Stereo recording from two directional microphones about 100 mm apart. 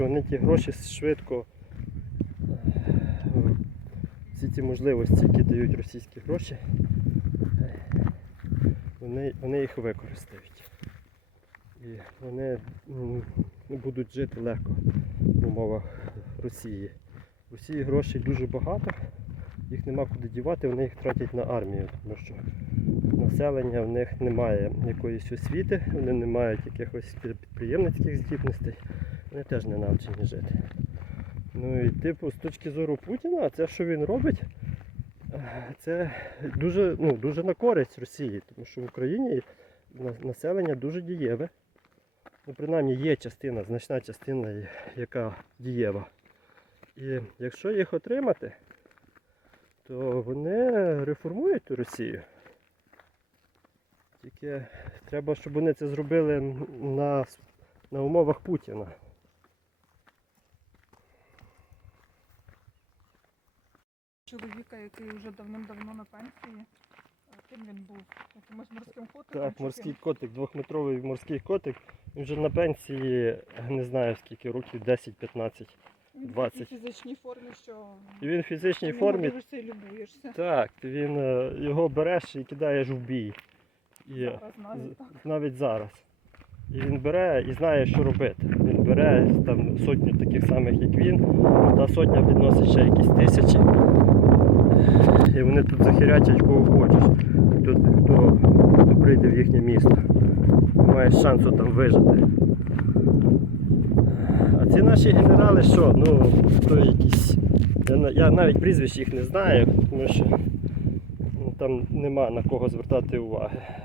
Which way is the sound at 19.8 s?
25° right (ahead or behind).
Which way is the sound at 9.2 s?
15° right (ahead or behind).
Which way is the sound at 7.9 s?
30° left (ahead or behind).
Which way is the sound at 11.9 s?
30° right (ahead or behind).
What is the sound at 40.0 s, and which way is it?
Speech, 10° right (ahead or behind).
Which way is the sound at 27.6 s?
20° right (ahead or behind).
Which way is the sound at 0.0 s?
15° right (ahead or behind).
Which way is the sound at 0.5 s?
5° left (ahead or behind).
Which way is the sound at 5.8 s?
10° right (ahead or behind).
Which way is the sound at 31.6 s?
25° right (ahead or behind).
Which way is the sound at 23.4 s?
15° right (ahead or behind).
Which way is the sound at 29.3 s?
25° right (ahead or behind).